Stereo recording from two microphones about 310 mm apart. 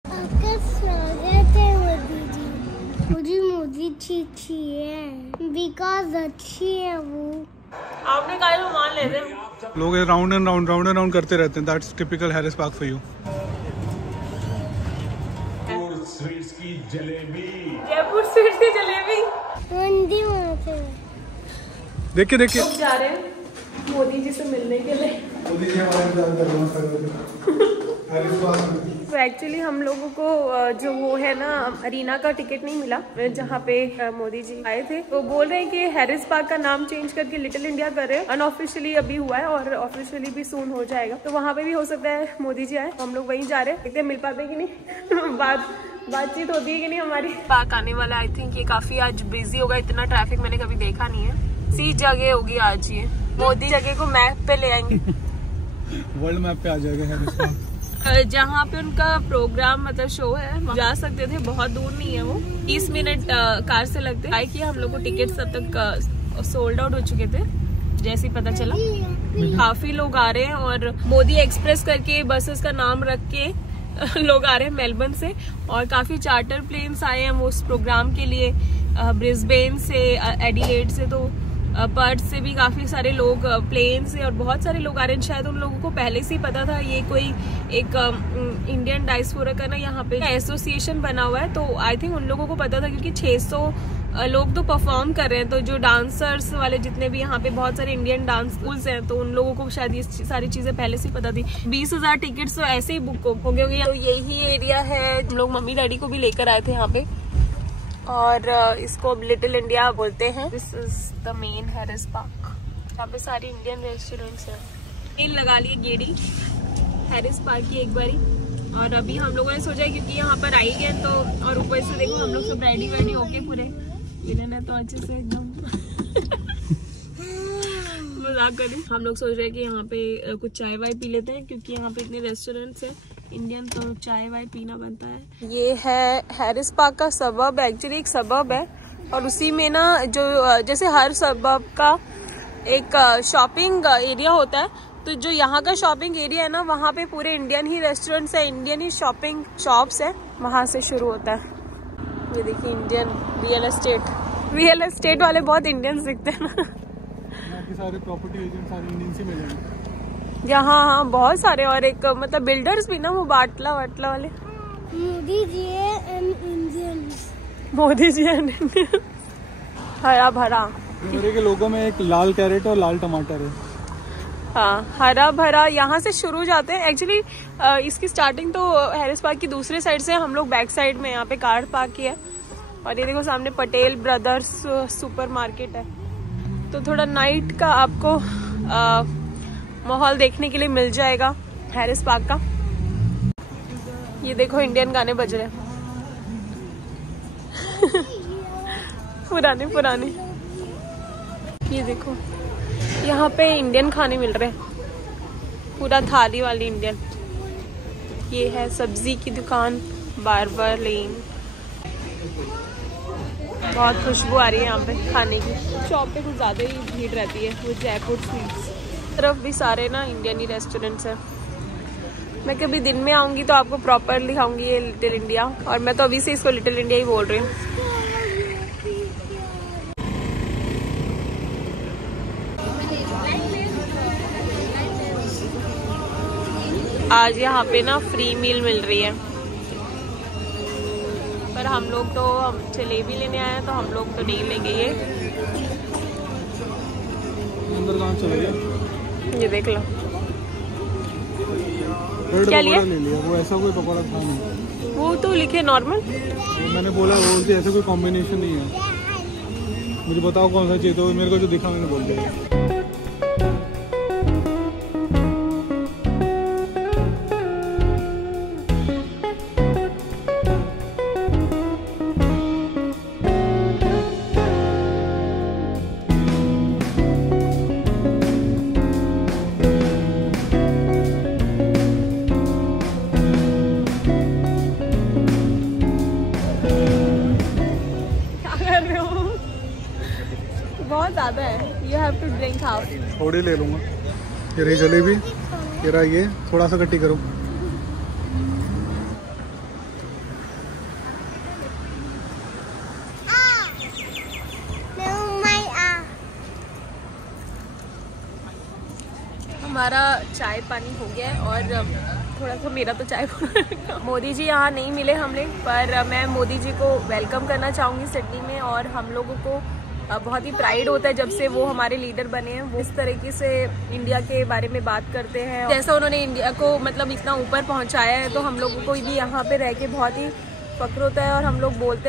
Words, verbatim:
आपका स्वागत है मोदी जी। मुझे मोदी जी अच्छी है, विकास अच्छी है वो। आपने कहा वो मान लेते हैं। लोग round and round round and round करते रहते हैं। That's typical Harris park for you. Sweets की जलेबी, जयपुर स्वीट्स की जलेबी मंडी में। देखिए देखिए लोग जा रहे हैं मोदी जी से मिलने के लिए। मोदी जी हमारे इंतजार कर रहे हैं। तो एक्चुअली हम लोगों को जो वो है ना अरीना का टिकट नहीं मिला जहाँ पे मोदी जी आए थे। तो बोल रहे हैं कि हैरिस पार्क का नाम चेंज करके लिटिल इंडिया कर रहे हैं। अनऑफिशियली अभी हुआ है और ऑफिशियली भी सून हो जाएगा। तो वहाँ पे भी हो सकता है मोदी जी आए। हम लोग वहीं जा रहे हैं, देखते मिल पाते कि नहीं। बात बातचीत होती है कि नहीं हमारी। पार्क आने वाला आई थिंक ये काफी आज बिजी होगा। इतना ट्रैफिक मैंने कभी देखा नहीं है। सी जगह होगी आज ये। मोदी जगह को मैप पे ले आएंगे। वर्ल्ड मैप पे आ जाएगा। जहाँ पे उनका प्रोग्राम मतलब शो है जा सकते थे, बहुत दूर नहीं है वो, तीस मिनट कार से लगते। आए कि हम लोग को टिकट सब तक सोल्ड आउट हो चुके थे जैसे ही पता चला। काफी लोग आ रहे हैं और मोदी एक्सप्रेस करके बसेस का नाम रख के लोग आ रहे हैं मेलबर्न से। और काफी चार्टर प्लेन्स आए हैं वो उस प्रोग्राम के लिए, ब्रिस्बेन से, एडिलेड से, तो पर्थ से भी काफी सारे लोग, प्लेन से, और बहुत सारे लोग आ रहे हैं। शायद उन लोगों को पहले से ही पता था ये कोई एक इंडियन डायस्पोरा का ना यहाँ पे एसोसिएशन बना हुआ है। तो आई थिंक उन लोगों को पता था क्योंकि छह सौ लोग तो परफॉर्म कर रहे हैं। तो जो डांसर्स वाले जितने भी यहाँ पे बहुत सारे इंडियन डांस स्कूल्स हैं तो उन लोगों को शायद ये सारी चीजें पहले से पता थी। बीस हजार टिकट तो ऐसे ही बुक हो गए होंगे। तो यही एरिया है। हम लोग मम्मी डैडी को भी लेकर आए थे यहाँ पे और इसको लिटिल इंडिया बोलते हैं। This is the main Harris park. यहाँ पे सारी इंडियन रेस्टोरेंट्स हैं। इन लगा लिए गेड़ी हैरिस पार्क की एक बारी। और अभी हम लोगों ने सोचा क्योंकि यहाँ पर आई गए तो, और ऊपर से देखो हम लोग सब रेडी वेडी होके पूरे विनन है तो अच्छे से एकदम मजाक करें। हम लोग सोच रहे हैं कि यहाँ पे कुछ चाय वाय पी लेते हैं क्योंकि यहाँ पे इतने रेस्टोरेंट्स हैं इंडियन, तो चाय वाय पीना बनता है। ये है हैरिस पार्क का सबब, एक्चुअली एक सबब है और उसी में ना जो जैसे हर सबब का एक शॉपिंग एरिया होता है, तो जो यहाँ का शॉपिंग एरिया है ना वहाँ पे पूरे इंडियन ही रेस्टोरेंट्स है, इंडियन ही शॉपिंग शॉप्स है, वहाँ से शुरू होता है। ये देखिए Indian real estate, real estate वाले बहुत इंडियंस दिखते हैं ना। सारे प्रॉपर्टी एजेंट सारे इंडियन से मिलेंगे यहाँ। हाँ बहुत सारे, और एक मतलब बिल्डर्स भी ना वो बाटला वाटला वाले। Modi ji and Indians, Modi ji and Indians. हरा भरा। के लोगों में एक लाल कैरेट और लाल टमाटर है। हाँ, हरा भरा। यहाँ से शुरू जाते हैं। एक्चुअली इसकी स्टार्टिंग तो हैरिस पार्क की दूसरे साइड से, हम लोग बैक साइड में यहाँ पे कार पार्क किया। और ये देखो सामने पटेल ब्रदर्स सुपर मार्केट है। तो थोड़ा नाइट का आपको आ, माहौल देखने के लिए मिल जाएगा हैरिस पार्क का। ये देखो इंडियन गाने बज रहे हैं पुराने पुराने। ये देखो यहाँ पे इंडियन खाने मिल रहे हैं, पूरा थाली वाली इंडियन। ये है सब्जी की दुकान, बार्बर लेन। बहुत खुशबू आ रही है यहाँ पे खाने की। शॉप पे कुछ ज़्यादा ही भीड़ रहती है। वो जयपुर स्वीट्स तरफ भी सारे ना इंडियन ही रेस्टोरेंट्स हैं। मैं कभी दिन में आऊँगी तो आपको प्रॉपर दिखाऊंगी ये लिटिल इंडिया। और मैं तो अभी से इसको लिटिल इंडिया ही बोल रही हूँ। आज यहाँ पे ना फ्री मील मिल रही है, पर हम लोग तो हम जलेबी लेने आए हैं तो हम लोग तो नहीं लेंगे। ये अंदर कहाँ चले गए? ये देख लो क्या लिया? ले लिया। वो ऐसा कोई पकौड़ा था नहीं, वो तो लिखे नॉर्मल। मैंने बोला वो ऐसा कोई कॉम्बिनेशन नहीं है। मुझे बताओ कौन सा चाहिए, तो मेरे को जो दिखा मैंने बोल दिया। बहुत ज्यादा है। You have to drink half. थोड़ी ले लूँगा। ये रही जलेबी, ये रहा ये, थोड़ा सा गट्टी करो। हमारा चाय पानी हो गया है और थोड़ा सा मेरा तो चाय मोदी जी यहाँ नहीं मिले हमने, पर मैं मोदी जी को वेलकम करना चाहूँगी सिडनी में। और हम लोगों को बहुत ही प्राइड होता है जब से वो हमारे लीडर बने हैं। वो इस तरीके से इंडिया के बारे में बात करते हैं, जैसा उन्होंने इंडिया को मतलब इतना ऊपर पहुंचाया है। तो हम लोगों को भी यहाँ पे रह के बहुत ही फक्र होता है और हम लोग बोलते हैं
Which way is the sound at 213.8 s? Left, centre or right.
Centre.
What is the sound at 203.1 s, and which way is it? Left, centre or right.
A woman's voice, centre.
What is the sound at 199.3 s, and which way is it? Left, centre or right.
A woman's voice, centre.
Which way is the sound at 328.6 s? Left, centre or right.
Centre.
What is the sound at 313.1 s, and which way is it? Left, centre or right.
Speech, centre.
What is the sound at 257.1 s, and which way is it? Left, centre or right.
Speech, centre.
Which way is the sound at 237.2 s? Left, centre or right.
Centre.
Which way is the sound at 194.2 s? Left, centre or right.
Centre.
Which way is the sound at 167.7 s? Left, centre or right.
Centre.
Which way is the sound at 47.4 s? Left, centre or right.
Centre.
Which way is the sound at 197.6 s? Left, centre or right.
Centre.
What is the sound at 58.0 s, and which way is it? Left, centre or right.
Speech, centre.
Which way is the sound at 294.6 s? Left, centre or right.
Centre.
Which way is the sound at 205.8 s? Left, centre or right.
Centre.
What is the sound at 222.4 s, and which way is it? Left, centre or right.
Speech, centre.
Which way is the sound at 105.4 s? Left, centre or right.
Left.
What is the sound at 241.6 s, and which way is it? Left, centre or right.
Speech, centre.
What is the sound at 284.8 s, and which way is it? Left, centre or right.
Music, centre.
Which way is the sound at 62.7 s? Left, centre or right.
Centre.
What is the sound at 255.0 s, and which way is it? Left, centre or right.
Speech, centre.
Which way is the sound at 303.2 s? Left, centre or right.
Centre.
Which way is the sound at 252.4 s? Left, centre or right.
Centre.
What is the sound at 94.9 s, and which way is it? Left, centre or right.
Speech, centre.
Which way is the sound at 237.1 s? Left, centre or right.
Centre.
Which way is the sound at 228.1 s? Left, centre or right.
Left.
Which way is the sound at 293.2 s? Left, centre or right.
Centre.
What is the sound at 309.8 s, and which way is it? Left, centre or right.
Speech, centre.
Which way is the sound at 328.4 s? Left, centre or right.
Centre.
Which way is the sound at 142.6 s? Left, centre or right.
Centre.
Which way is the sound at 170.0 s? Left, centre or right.
Centre.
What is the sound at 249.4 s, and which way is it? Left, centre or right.
Speech, centre.